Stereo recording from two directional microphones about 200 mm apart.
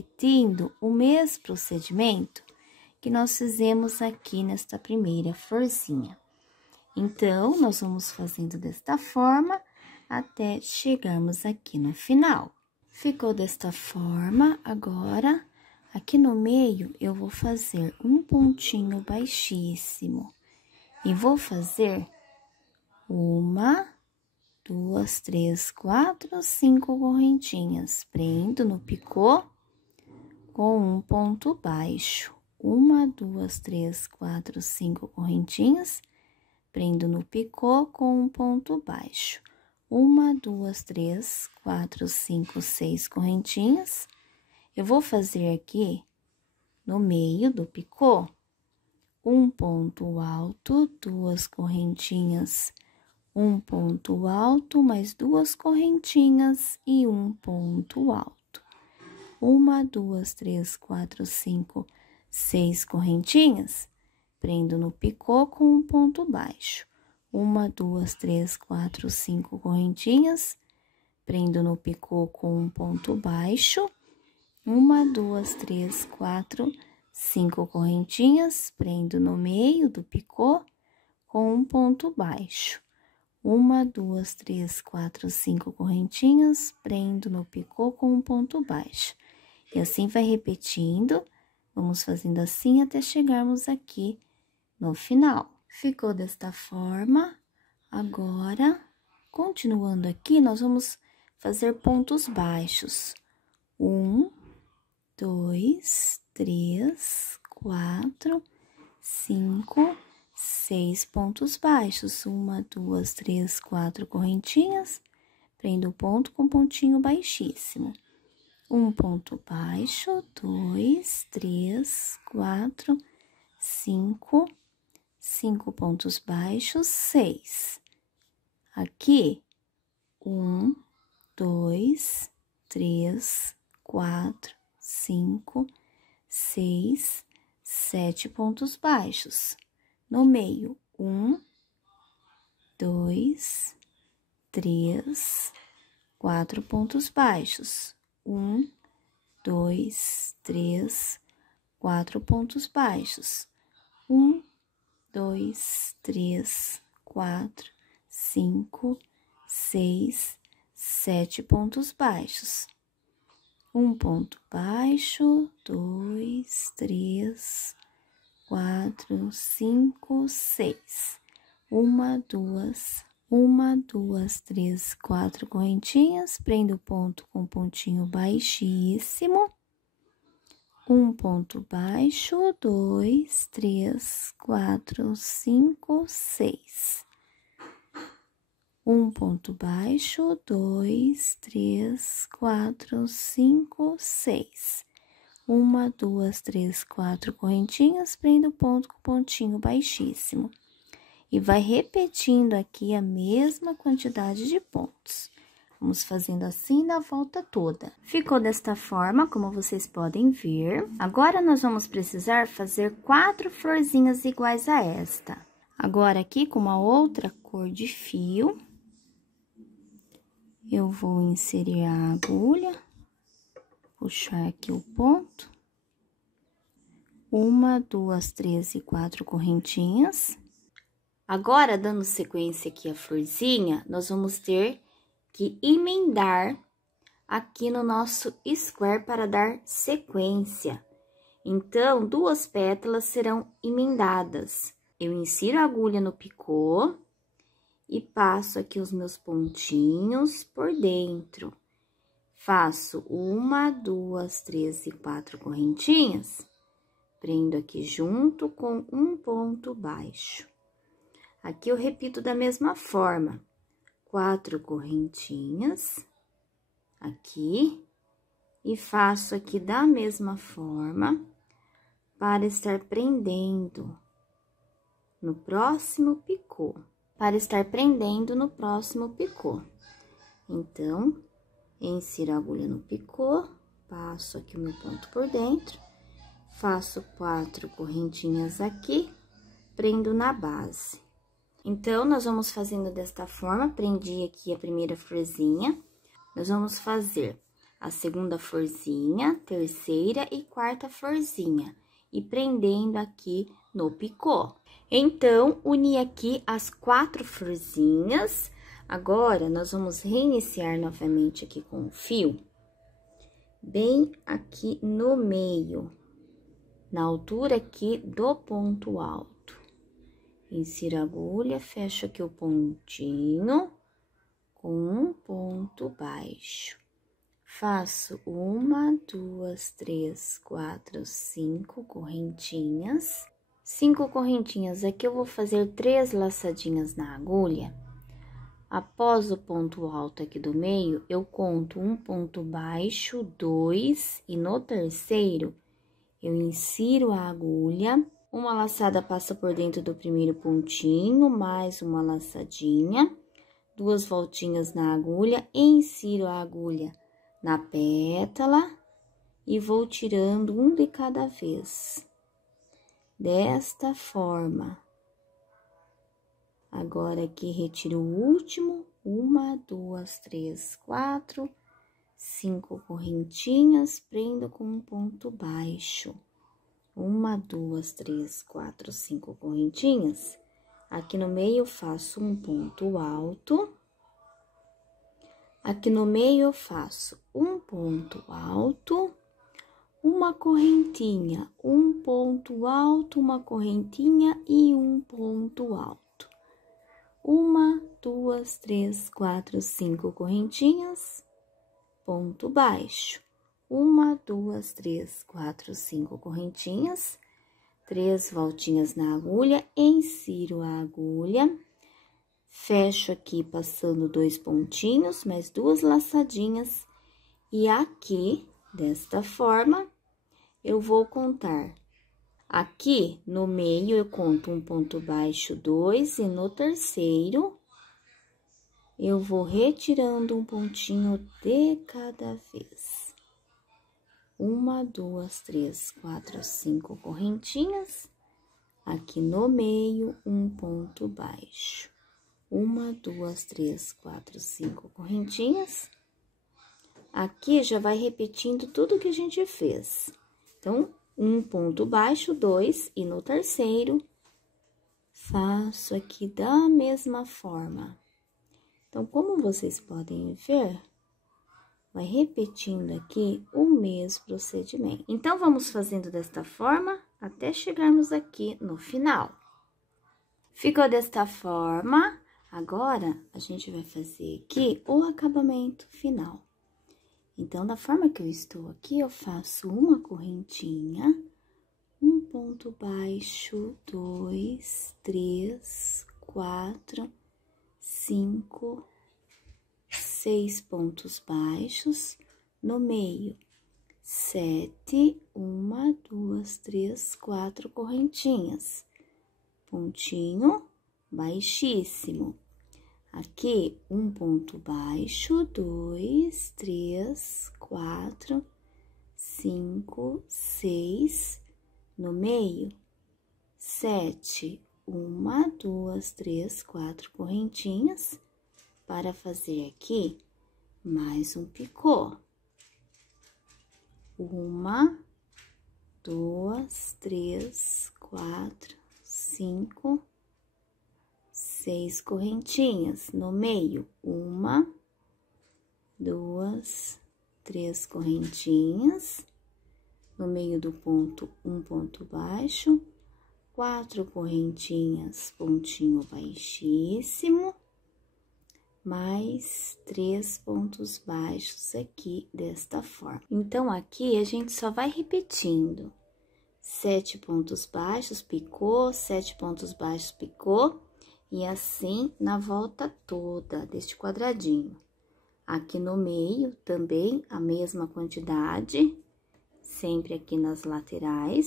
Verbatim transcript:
repetindo o mesmo procedimento que nós fizemos aqui nesta primeira florzinha. Então, nós vamos fazendo desta forma até chegarmos aqui no final. Ficou desta forma, agora, aqui no meio, eu vou fazer um pontinho baixíssimo. E vou fazer uma, duas, três, quatro, cinco correntinhas. Prendo no picô com um ponto baixo. Uma, duas, três, quatro, cinco correntinhas. Prendo no picô com um ponto baixo. Uma, duas, três, quatro, cinco, seis correntinhas. Eu vou fazer aqui, no meio do picô, um ponto alto, duas correntinhas, um ponto alto, mais duas correntinhas e um ponto alto. Uma, duas, três, quatro, cinco, seis correntinhas. Prendo no picô com um ponto baixo. Uma, duas, três, quatro, cinco correntinhas. Prendo no picô com um ponto baixo. Uma, duas, três, quatro, cinco correntinhas. Prendo no meio do picô com um ponto baixo. Uma, duas, três, quatro, cinco correntinhas. Prendo no picô com um ponto baixo. E assim vai repetindo. Vamos fazendo assim até chegarmos aqui no final. Ficou desta forma. Agora, continuando aqui, nós vamos fazer pontos baixos. Um, dois, três, quatro, cinco, seis pontos baixos. Uma, duas, três, quatro correntinhas. Prendo o ponto com pontinho baixíssimo. Um ponto baixo, dois, três, quatro, cinco, cinco pontos baixos, seis. Aqui, um, dois, três, quatro, cinco, seis, sete pontos baixos. No meio, um, dois, três, quatro pontos baixos. Um, dois, três, quatro pontos baixos. Um, dois, três, quatro, cinco, seis, sete pontos baixos. Um ponto baixo, dois, três, quatro, cinco, seis. Uma, duas, uma, duas, três, quatro correntinhas. Prendo o ponto com pontinho baixíssimo. Um ponto baixo, dois, três, quatro, cinco, seis. Um ponto baixo, dois, três, quatro, cinco, seis. Uma, duas, três, quatro correntinhas, prendo o ponto com pontinho baixíssimo. E vai repetindo aqui a mesma quantidade de pontos. Vamos fazendo assim na volta toda. Ficou desta forma, como vocês podem ver. Agora, nós vamos precisar fazer quatro florzinhas iguais a esta. Agora, aqui, com uma outra cor de fio, eu vou inserir a agulha, puxar aqui o ponto. Uma, duas, três e quatro correntinhas. Agora, dando sequência aqui a florzinha, nós vamos ter que emendar aqui no nosso square para dar sequência. Então, duas pétalas serão emendadas. Eu insiro a agulha no picô e passo aqui os meus pontinhos por dentro. Faço uma, duas, três e quatro correntinhas. Prendo aqui junto com um ponto baixo. Aqui eu repito da mesma forma. Quatro correntinhas aqui e faço aqui da mesma forma para estar prendendo no próximo picô, para estar prendendo no próximo picô. Então, insiro a agulha no picô, passo aqui o meu ponto por dentro, faço quatro correntinhas aqui prendo na base. Então, nós vamos fazendo desta forma, prendi aqui a primeira florzinha, nós vamos fazer a segunda florzinha, terceira e quarta florzinha, e prendendo aqui no picô. Então, uni aqui as quatro florzinhas. Agora, nós vamos reiniciar novamente aqui com o fio, bem aqui no meio, na altura aqui do ponto alto. Insiro a agulha, fecho aqui o pontinho com um ponto baixo. Faço uma, duas, três, quatro, cinco correntinhas. Cinco correntinhas. Aqui eu vou fazer três laçadinhas na agulha. Após o ponto alto aqui do meio, eu conto um ponto baixo, dois, e no terceiro, eu insiro a agulha. Uma laçada passa por dentro do primeiro pontinho, mais uma laçadinha, duas voltinhas na agulha, insiro a agulha na pétala e vou tirando um de cada vez. Desta forma. Agora, aqui, retiro o último, uma, duas, três, quatro, cinco correntinhas, prendo com um ponto baixo. Uma, duas, três, quatro, cinco correntinhas. Aqui no meio, eu faço um ponto alto. Aqui no meio, eu faço um ponto alto, uma correntinha, um ponto alto, uma correntinha e um ponto alto. Uma, duas, três, quatro, cinco correntinhas, ponto baixo. Uma, duas, três, quatro, cinco correntinhas, três voltinhas na agulha, insiro a agulha, fecho aqui passando dois pontinhos, mais duas laçadinhas, e aqui, desta forma, eu vou contar. Aqui no meio eu conto um ponto baixo, dois, e no terceiro eu vou retirando um pontinho de cada vez. Uma, duas, três, quatro, cinco correntinhas. Aqui no meio, um ponto baixo. Uma, duas, três, quatro, cinco correntinhas. Aqui já vai repetindo tudo que a gente fez. Então, um ponto baixo, dois, e no terceiro, faço aqui da mesma forma. Então, como vocês podem ver, vai repetindo aqui o mesmo procedimento. Então, vamos fazendo desta forma até chegarmos aqui no final. Ficou desta forma, agora a gente vai fazer aqui o acabamento final. Então, da forma que eu estou aqui, eu faço uma correntinha, um ponto baixo, dois, três, quatro, cinco, seis pontos baixos, no meio, sete, uma, duas, três, quatro correntinhas, pontinho baixíssimo. Aqui, um ponto baixo, dois, três, quatro, cinco, seis, no meio, sete, uma, duas, três, quatro correntinhas, para fazer aqui mais um picô. Uma, duas, três, quatro, cinco, seis correntinhas no meio, uma, duas, três correntinhas, no meio do ponto, um ponto baixo, quatro correntinhas, pontinho baixíssimo, mais três pontos baixos aqui, desta forma. Então, aqui a gente só vai repetindo, sete pontos baixos, picô, sete pontos baixos, picô, e assim na volta toda deste quadradinho. Aqui no meio também a mesma quantidade, sempre aqui nas laterais.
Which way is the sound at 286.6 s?
20° left (ahead or behind).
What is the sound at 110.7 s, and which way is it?
Speech, 40° left (ahead or behind).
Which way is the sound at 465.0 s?
5° left (ahead or behind).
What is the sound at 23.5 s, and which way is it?
Speech, 40° left (ahead or behind).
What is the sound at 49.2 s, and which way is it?
Speech, 45° left (ahead or behind).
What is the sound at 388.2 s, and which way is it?
Speech, 25° left (ahead or behind).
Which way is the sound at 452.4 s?
30° left (ahead or behind).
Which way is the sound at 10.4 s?
35° left (ahead or behind).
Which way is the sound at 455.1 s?
30° left (ahead or behind).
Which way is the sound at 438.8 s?
30° left (ahead or behind).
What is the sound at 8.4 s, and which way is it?
Speech, 20° left (ahead or behind).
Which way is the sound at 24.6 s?
40° left (ahead or behind).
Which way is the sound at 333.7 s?
5° left (ahead or behind).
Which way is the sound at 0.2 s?
40° left (ahead or behind).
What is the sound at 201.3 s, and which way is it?
Speech, 40° left (ahead or behind).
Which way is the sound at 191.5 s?
45° left (ahead or behind).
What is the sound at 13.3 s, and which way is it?
A woman's voice, 35° left (ahead or behind).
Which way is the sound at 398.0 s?
30° left (ahead or behind).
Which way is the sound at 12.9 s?
15° left (ahead or behind).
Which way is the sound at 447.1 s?
30° left (ahead or behind).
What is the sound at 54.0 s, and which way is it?
Speech, 45° left (ahead or behind).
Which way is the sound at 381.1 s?
30° left (ahead or behind).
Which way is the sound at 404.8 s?
10° left (ahead or behind).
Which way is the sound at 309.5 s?
25° left (ahead or behind).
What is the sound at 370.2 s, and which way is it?
A woman's voice, centre (ahead or behind).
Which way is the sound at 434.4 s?
30° left (ahead or behind).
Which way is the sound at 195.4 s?
45° left (ahead or behind).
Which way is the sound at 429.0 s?
30° left (ahead or behind).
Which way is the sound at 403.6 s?
15° left (ahead or behind).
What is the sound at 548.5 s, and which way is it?
Speech, 30° left (ahead or behind).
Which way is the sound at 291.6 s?
Centre (ahead or behind).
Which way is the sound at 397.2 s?
10° left (ahead or behind).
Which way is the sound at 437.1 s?
Centre (ahead or behind).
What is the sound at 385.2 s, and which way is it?
Speech, 30° left (ahead or behind).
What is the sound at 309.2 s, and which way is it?
Speech, 15° left (ahead or behind).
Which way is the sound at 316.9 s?
5° left (ahead or behind).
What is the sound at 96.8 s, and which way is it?
Speech, 40° left (ahead or behind).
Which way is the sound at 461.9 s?
30° left (ahead or behind).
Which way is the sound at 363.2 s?
25° left (ahead or behind).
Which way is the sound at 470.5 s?
10° left (ahead or behind).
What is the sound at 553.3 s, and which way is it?
Speech, 5° left (ahead or behind).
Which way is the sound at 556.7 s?
30° left (ahead or behind).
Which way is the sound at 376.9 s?
10° left (ahead or behind).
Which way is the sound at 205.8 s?
30° left (ahead or behind).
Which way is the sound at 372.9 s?
25° left (ahead or behind).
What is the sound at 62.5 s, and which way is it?
Speech, 45° left (ahead or behind).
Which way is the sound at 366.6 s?
30° left (ahead or behind).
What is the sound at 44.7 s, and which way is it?
Speech, 45° left (ahead or behind).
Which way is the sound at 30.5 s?
40° left (ahead or behind).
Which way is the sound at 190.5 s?
45° left (ahead or behind).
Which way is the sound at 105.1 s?
45° left (ahead or behind).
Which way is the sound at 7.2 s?
35° left (ahead or behind).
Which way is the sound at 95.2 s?
20° left (ahead or behind).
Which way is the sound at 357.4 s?
20° left (ahead or behind).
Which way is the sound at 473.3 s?
25° left (ahead or behind).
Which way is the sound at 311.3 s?
25° left (ahead or behind).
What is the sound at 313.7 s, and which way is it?
Speech, 15° left (ahead or behind).